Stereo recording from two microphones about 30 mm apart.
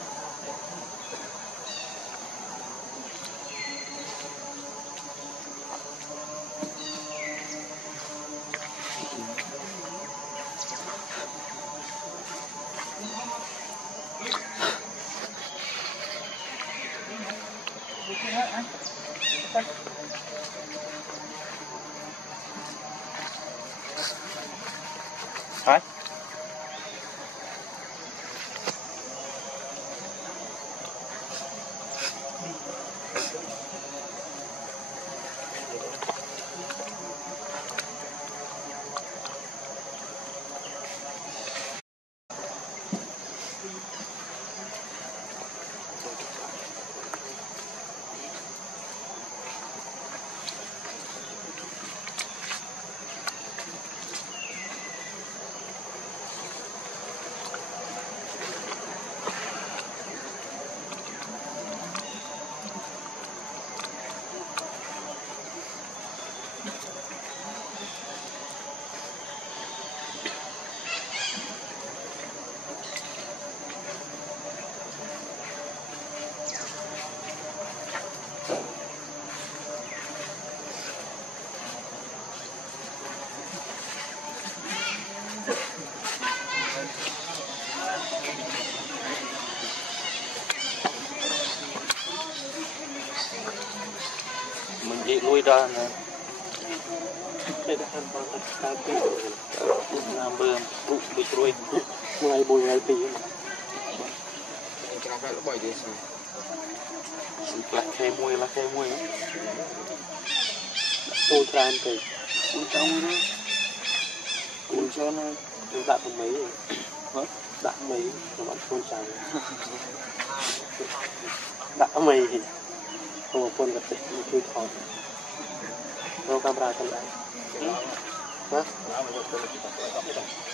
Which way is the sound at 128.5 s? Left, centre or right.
Centre.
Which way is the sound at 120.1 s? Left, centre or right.
Centre.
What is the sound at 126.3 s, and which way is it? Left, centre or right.
Speech, right.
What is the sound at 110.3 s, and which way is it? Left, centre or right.
Crow, centre.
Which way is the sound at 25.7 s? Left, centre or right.
Left.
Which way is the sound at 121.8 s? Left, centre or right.
Centre.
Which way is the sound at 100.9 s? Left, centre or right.
Left.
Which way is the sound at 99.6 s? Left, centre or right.
Centre.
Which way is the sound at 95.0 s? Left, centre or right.
Left.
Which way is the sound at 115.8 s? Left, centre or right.
Centre.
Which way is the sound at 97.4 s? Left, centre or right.
Centre.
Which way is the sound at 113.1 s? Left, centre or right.
Centre.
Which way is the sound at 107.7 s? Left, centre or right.
Left.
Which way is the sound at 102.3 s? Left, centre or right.
Centre.